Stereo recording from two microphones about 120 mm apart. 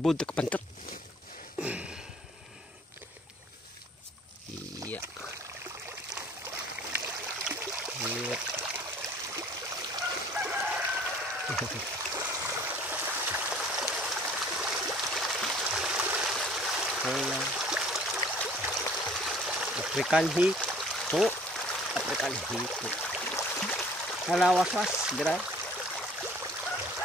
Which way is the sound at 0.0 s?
5° left (ahead or behind).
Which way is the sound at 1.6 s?
10° right (ahead or behind).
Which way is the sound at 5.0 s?
25° right (ahead or behind).